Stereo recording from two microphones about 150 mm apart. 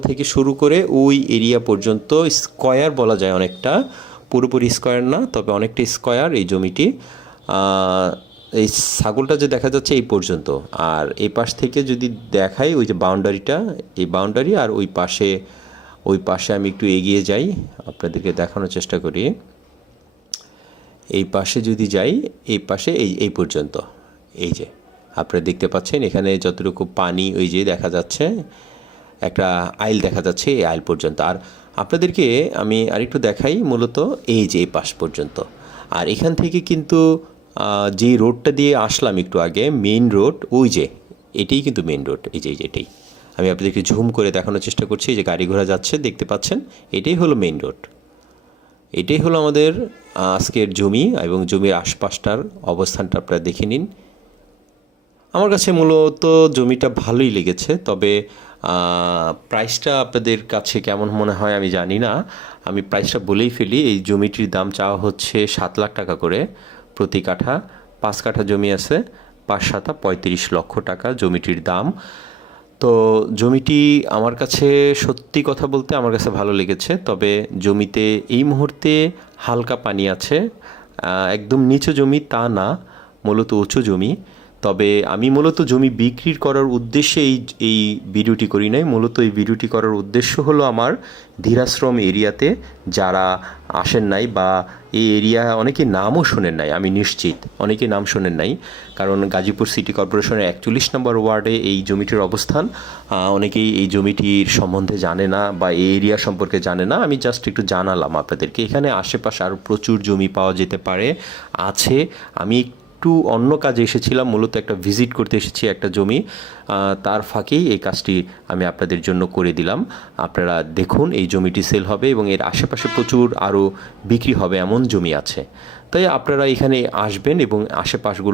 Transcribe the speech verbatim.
থেকে শুরু করে ওই এরিয়া পর্যন্ত স্কয়ার বলা যায় অনেকটা, পুরোপুরি স্কয়ার না তবে অনেকটা স্কয়ার এই জমিটি। এই ছাগলটা যে দেখা যাচ্ছে এই পর্যন্ত, আর এই পাশ থেকে যদি দেখাই ওই যে বাউন্ডারিটা, এই বাউন্ডারি আর ওই পাশে ওই পাশে আমি একটু এগিয়ে যাই আপনাদেরকে দেখানোর চেষ্টা করি। এই পাশে যদি যাই, এই পাশে এই এই পর্যন্ত, এই যে আপনারা দেখতে পাচ্ছেন এখানে যতটুকু পানি ওই যে দেখা যাচ্ছে একটা আইল দেখা যাচ্ছে এই আইল পর্যন্ত। আর আপনাদেরকে আমি আরেকটু দেখাই, মূলত এই যে এই পাশ পর্যন্ত। আর এখান থেকে কিন্তু যে রোডটা দিয়ে আসলাম একটু আগে, মেইন রোড, ওই যে এটাই কিন্তু মেইন রোড, এই যে এটাই আমি আপনাদেরকে ঝুম করে দেখানোর চেষ্টা করছি, যে গাড়ি ঘোড়া যাচ্ছে দেখতে পাচ্ছেন, এটাই হলো মেইন রোড। এটাই হলো আমাদের আজকের জমি এবং জমির আশপাশটার অবস্থানটা আপনারা দেখে নিন। আমার কাছে মূলত জমিটা ভালোই লেগেছে, তবে প্রাইসটা আপনাদের কাছে কেমন মনে হয় আমি জানি না, আমি প্রাইসটা বলেই ফেলি। এই জমিটির দাম চাওয়া হচ্ছে সাত লাখ টাকা করে প্রতি কাঠা। পাঁচ কাঠা জমি আছে, পাঁচ সাতা পঁয়ত্রিশ লক্ষ টাকা জমিটির দাম। তো জমিটি আমার কাছে সত্যি কথা বলতে আমার কাছে ভালো লেগেছে, তবে জমিতে এই মুহূর্তে হালকা পানি আছে, একদম নিচু জমি তা না, মূলত উঁচু জমি। তবে আমি মূলত জমি বিক্রি করার উদ্দেশ্যে এই এই ভিডিওটি করি নাই, মূলত এই ভিডিওটি করার উদ্দেশ্য হলো আমার ধীরাশ্রম এরিয়াতে যারা আসেন নাই বা এই এরিয়া অনেকে নামও শোনেন নাই, আমি নিশ্চিত অনেকে নাম শোনেন নাই, কারণ গাজীপুর সিটি কর্পোরেশনের একচল্লিশ নম্বর ওয়ার্ডে এই জমিটির অবস্থান। অনেকেই এই জমিটির সম্বন্ধে জানে না বা এই এরিয়া সম্পর্কে জানে না, আমি জাস্ট একটু জানালাম আপনাদেরকে। এখানে আশেপাশে আরও প্রচুর জমি পাওয়া যেতে পারে, আছে। আমি একটু অন্য কাজে এসেছিলাম, মূলত একটা ভিজিট করতে এসেছি একটা জমি, তার ফাঁকেই এই কাজটি আমি আপনাদের জন্য করে দিলাম। আপনারা দেখুন, এই জমিটি সেল হবে এবং এর আশেপাশে প্রচুর আরও বিক্রি হবে এমন জমি আছে, তাই আপনারা এখানে আসবেন এবং আশেপাশগুলো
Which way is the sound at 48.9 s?
45° right (ahead or behind).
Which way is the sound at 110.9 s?
65° right (ahead or behind).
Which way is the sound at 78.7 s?
45° right (ahead or behind).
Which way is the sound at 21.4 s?
35° right (ahead or behind).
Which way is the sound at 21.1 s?
35° right (ahead or behind).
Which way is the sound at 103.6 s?
35° right (ahead or behind).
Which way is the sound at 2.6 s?
50° right (ahead or behind).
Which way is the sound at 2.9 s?
35° right (ahead or behind).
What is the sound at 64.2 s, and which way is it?
Speech, 35° right (ahead or behind).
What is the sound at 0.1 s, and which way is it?
Speech, 40° right (ahead or behind).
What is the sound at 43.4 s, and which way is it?
Speech, 45° right (ahead or behind).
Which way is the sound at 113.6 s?
35° right (ahead or behind).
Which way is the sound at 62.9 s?
35° right (ahead or behind).